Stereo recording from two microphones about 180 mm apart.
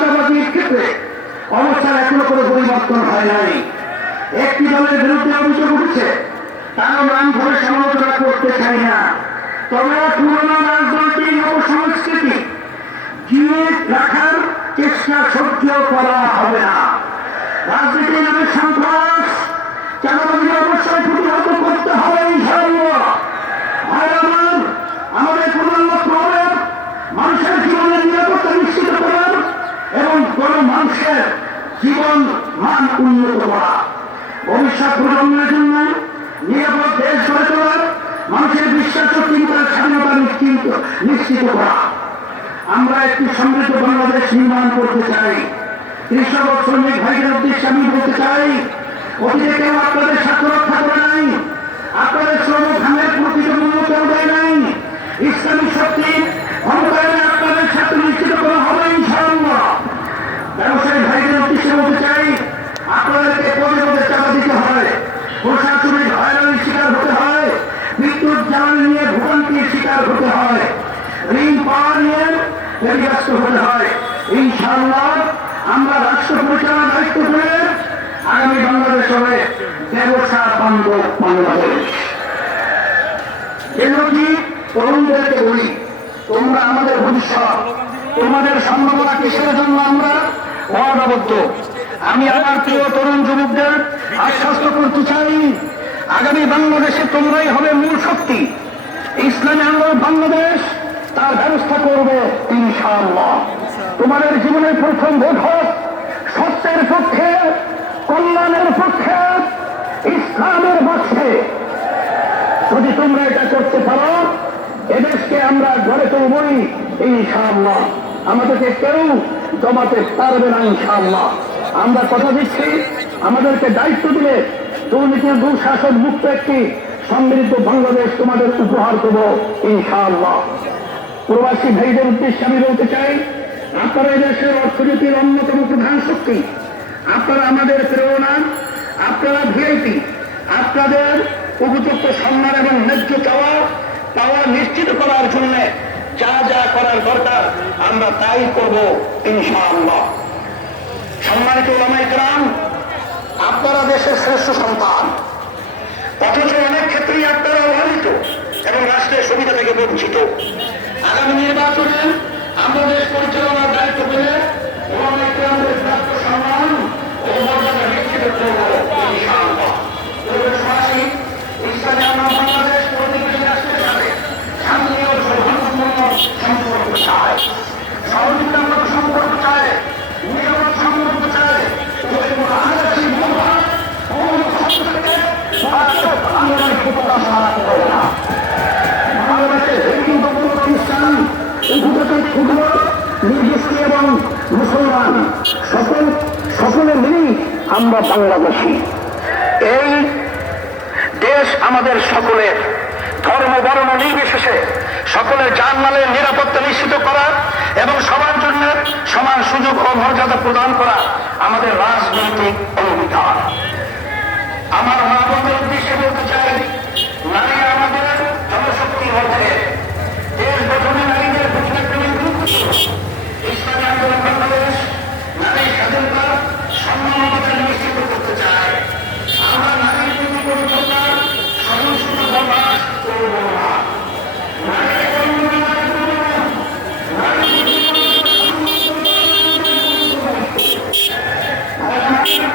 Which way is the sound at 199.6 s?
5° left (ahead or behind).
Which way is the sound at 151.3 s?
50° left (ahead or behind).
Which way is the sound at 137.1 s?
55° left (ahead or behind).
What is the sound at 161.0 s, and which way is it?
A man's voice, 35° left (ahead or behind).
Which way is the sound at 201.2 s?
Centre (ahead or behind).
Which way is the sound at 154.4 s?
20° left (ahead or behind).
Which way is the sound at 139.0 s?
55° left (ahead or behind).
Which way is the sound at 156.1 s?
45° left (ahead or behind).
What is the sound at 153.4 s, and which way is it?
Speech, 20° left (ahead or behind).